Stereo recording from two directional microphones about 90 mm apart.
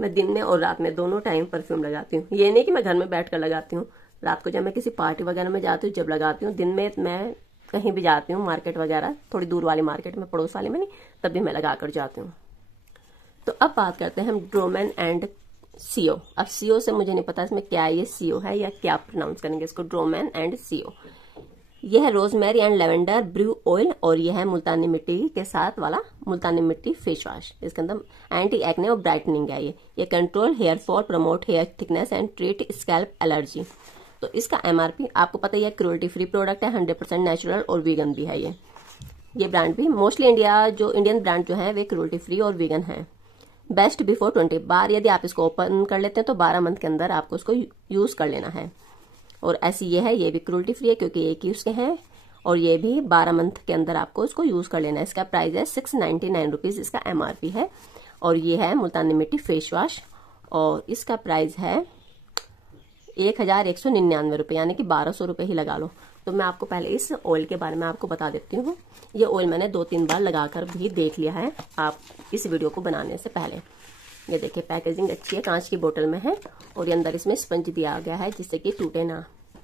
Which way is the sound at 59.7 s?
60° right (ahead or behind).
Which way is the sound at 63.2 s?
50° right (ahead or behind).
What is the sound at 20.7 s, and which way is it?
Speech, 40° right (ahead or behind).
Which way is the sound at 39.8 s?
45° right (ahead or behind).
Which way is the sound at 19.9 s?
20° right (ahead or behind).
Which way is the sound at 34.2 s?
90° right.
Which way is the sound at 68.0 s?
45° right (ahead or behind).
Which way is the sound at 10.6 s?
25° right (ahead or behind).